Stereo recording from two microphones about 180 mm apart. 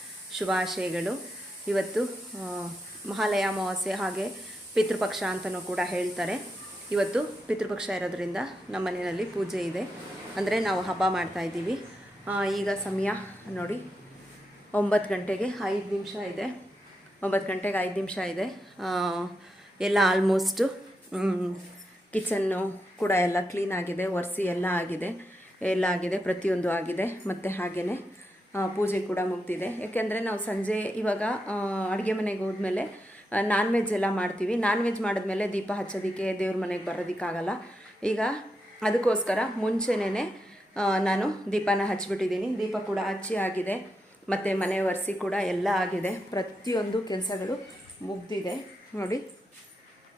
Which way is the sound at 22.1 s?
10° left (ahead or behind).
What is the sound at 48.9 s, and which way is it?
A woman's voice, 10° left (ahead or behind).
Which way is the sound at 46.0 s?
20° left (ahead or behind).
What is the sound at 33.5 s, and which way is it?
A woman's voice, 5° left (ahead or behind).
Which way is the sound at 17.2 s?
10° left (ahead or behind).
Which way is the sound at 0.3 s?
Centre (ahead or behind).